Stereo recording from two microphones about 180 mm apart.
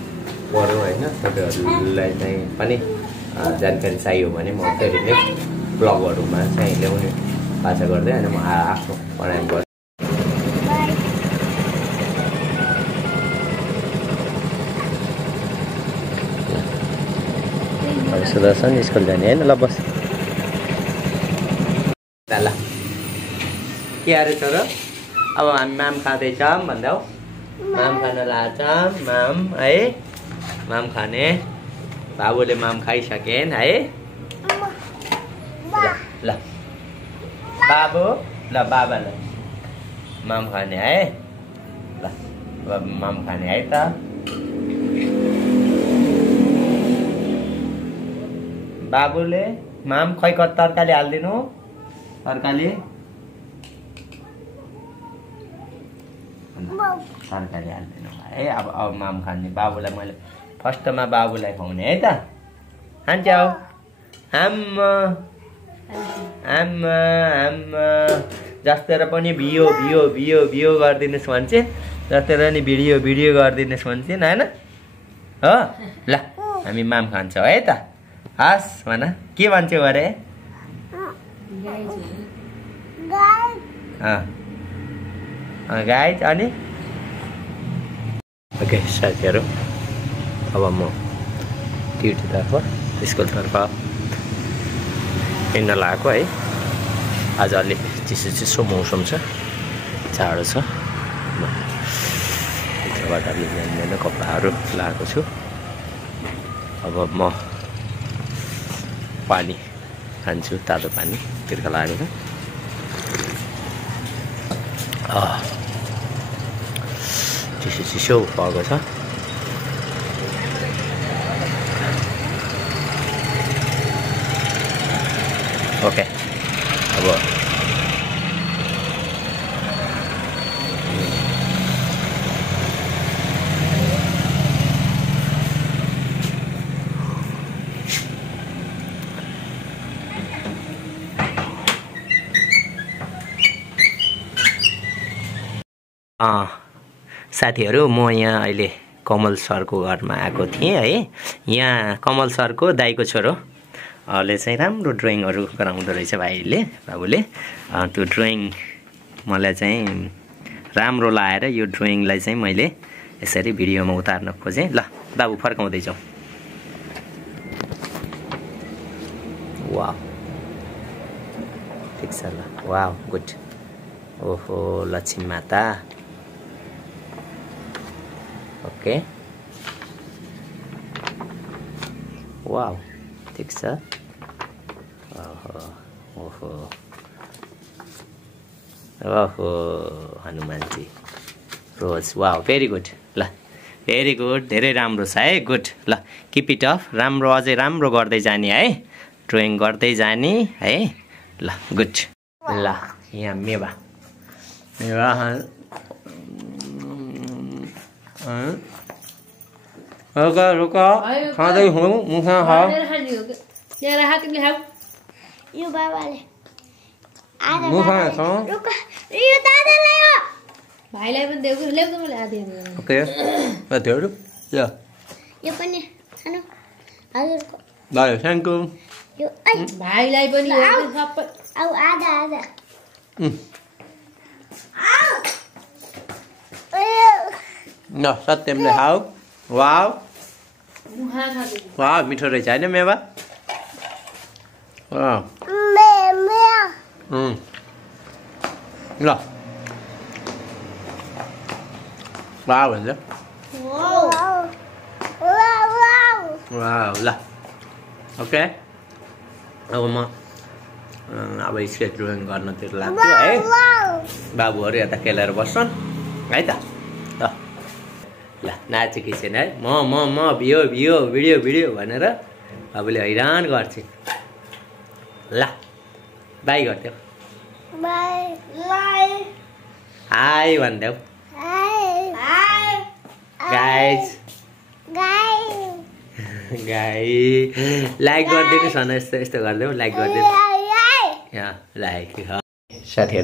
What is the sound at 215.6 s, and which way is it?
A woman's voice, 35° right (ahead or behind).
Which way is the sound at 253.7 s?
45° right (ahead or behind).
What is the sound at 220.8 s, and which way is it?
A woman's voice, 40° right (ahead or behind).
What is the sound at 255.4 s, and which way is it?
Child singing, 5° right (ahead or behind).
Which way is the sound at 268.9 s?
10° left (ahead or behind).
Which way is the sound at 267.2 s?
5° left (ahead or behind).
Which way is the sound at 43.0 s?
15° left (ahead or behind).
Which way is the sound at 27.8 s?
25° left (ahead or behind).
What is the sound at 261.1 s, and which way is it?
Speech, 5° left (ahead or behind).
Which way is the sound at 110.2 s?
Centre (ahead or behind).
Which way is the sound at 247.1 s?
Centre (ahead or behind).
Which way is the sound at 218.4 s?
40° right (ahead or behind).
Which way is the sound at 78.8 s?
Centre (ahead or behind).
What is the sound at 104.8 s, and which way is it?
Speech, 15° right (ahead or behind).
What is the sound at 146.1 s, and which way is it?
Speech, 15° right (ahead or behind).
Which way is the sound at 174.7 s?
15° right (ahead or behind).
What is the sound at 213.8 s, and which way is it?
Speech, 45° right (ahead or behind).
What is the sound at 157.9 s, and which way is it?
Speech, 10° right (ahead or behind).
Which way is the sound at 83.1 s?
25° right (ahead or behind).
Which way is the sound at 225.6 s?
55° right (ahead or behind).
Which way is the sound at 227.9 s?
5° left (ahead or behind).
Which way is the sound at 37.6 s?
10° left (ahead or behind).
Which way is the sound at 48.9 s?
5° left (ahead or behind).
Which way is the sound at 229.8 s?
40° right (ahead or behind).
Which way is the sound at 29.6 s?
5° left (ahead or behind).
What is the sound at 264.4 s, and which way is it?
Speech, 10° left (ahead or behind).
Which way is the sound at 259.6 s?
5° left (ahead or behind).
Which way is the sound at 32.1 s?
10° left (ahead or behind).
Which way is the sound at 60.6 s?
5° left (ahead or behind).